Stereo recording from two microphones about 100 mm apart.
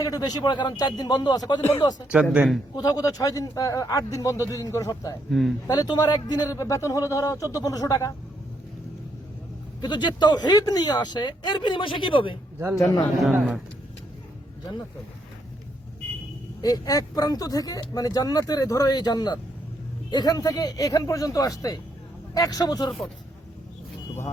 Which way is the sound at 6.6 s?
30° left (ahead or behind).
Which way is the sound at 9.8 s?
50° left (ahead or behind).